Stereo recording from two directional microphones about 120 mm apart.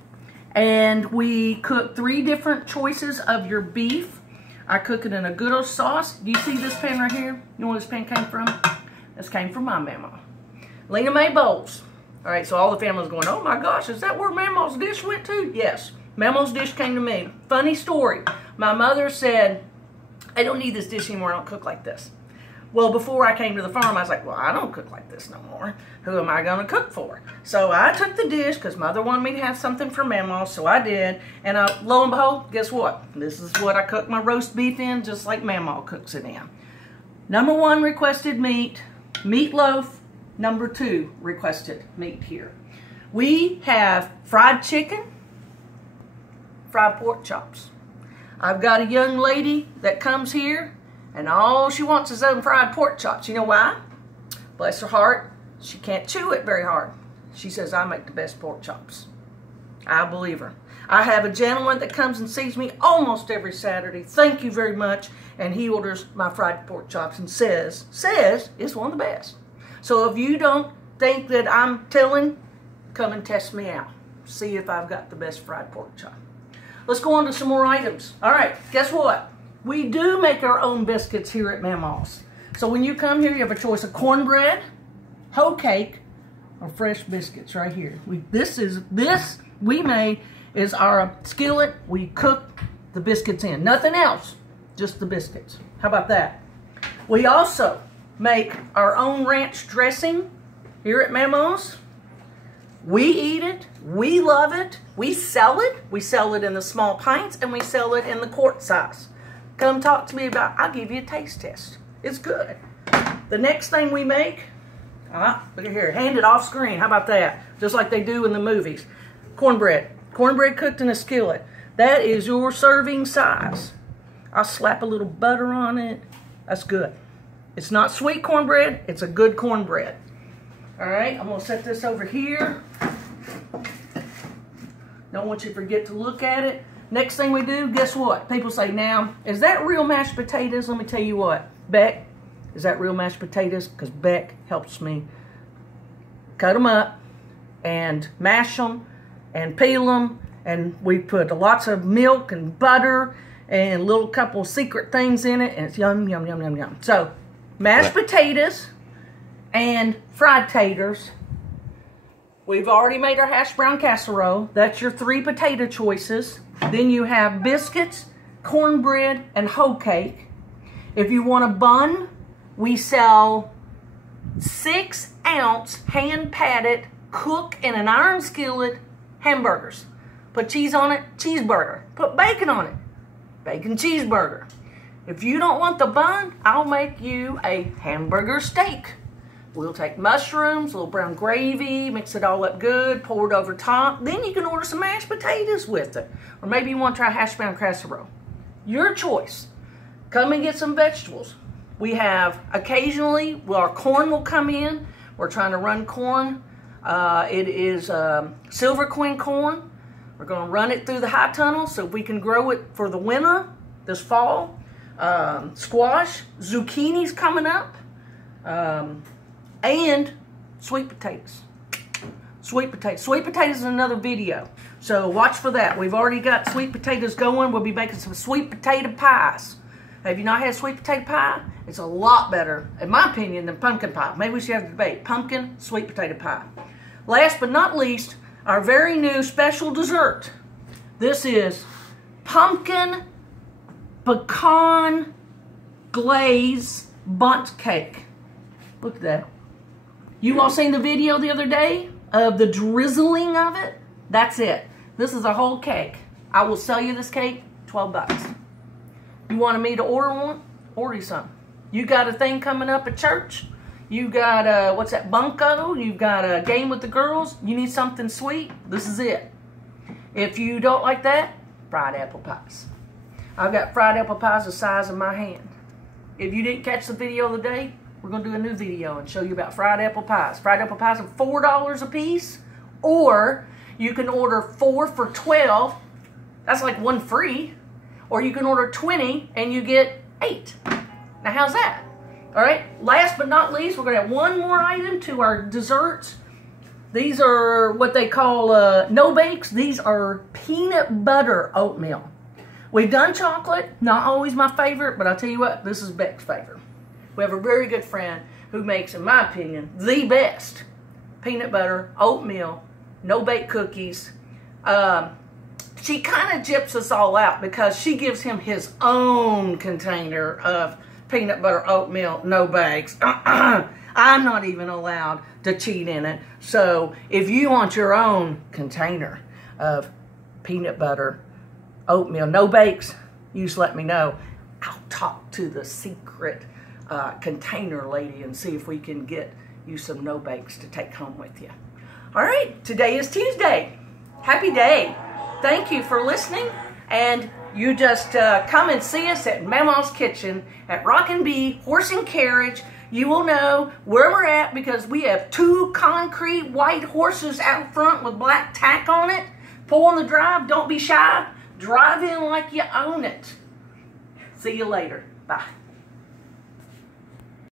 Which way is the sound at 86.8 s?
50° left (ahead or behind).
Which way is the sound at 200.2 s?
5° right (ahead or behind).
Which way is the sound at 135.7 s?
15° left (ahead or behind).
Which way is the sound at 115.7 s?
25° left (ahead or behind).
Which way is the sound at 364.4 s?
10° left (ahead or behind).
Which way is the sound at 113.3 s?
25° left (ahead or behind).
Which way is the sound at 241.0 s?
Centre (ahead or behind).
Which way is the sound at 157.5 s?
15° left (ahead or behind).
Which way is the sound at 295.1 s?
5° left (ahead or behind).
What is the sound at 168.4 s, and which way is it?
A woman's voice, 30° left (ahead or behind).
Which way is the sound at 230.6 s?
5° right (ahead or behind).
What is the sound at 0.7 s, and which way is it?
Speech, 15° left (ahead or behind).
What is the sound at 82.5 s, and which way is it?
A woman's voice, 30° left (ahead or behind).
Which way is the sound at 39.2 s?
Centre (ahead or behind).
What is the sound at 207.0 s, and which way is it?
Speech, centre (ahead or behind).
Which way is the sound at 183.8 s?
Centre (ahead or behind).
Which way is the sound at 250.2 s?
30° left (ahead or behind).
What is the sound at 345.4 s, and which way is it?
A woman's voice, centre (ahead or behind).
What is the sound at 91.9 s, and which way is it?
A woman's voice, 35° left (ahead or behind).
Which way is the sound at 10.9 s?
Centre (ahead or behind).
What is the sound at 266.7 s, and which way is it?
Speech, 30° right (ahead or behind).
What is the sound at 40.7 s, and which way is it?
A woman's voice, 25° left (ahead or behind).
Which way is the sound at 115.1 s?
50° left (ahead or behind).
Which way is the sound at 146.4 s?
10° left (ahead or behind).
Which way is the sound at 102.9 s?
5° left (ahead or behind).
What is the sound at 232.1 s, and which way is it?
A woman's voice, centre (ahead or behind).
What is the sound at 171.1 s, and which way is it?
A woman's voice, 30° left (ahead or behind).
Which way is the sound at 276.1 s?
5° right (ahead or behind).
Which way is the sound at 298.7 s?
15° left (ahead or behind).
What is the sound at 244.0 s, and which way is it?
Female singing, 10° left (ahead or behind).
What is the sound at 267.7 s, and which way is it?
A woman's voice, centre (ahead or behind).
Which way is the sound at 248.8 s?
20° left (ahead or behind).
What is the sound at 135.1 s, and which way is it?
Speech, centre (ahead or behind).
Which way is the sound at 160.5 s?
25° left (ahead or behind).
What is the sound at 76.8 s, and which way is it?
A woman's voice, 5° left (ahead or behind).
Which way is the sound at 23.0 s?
Centre (ahead or behind).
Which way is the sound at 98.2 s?
10° left (ahead or behind).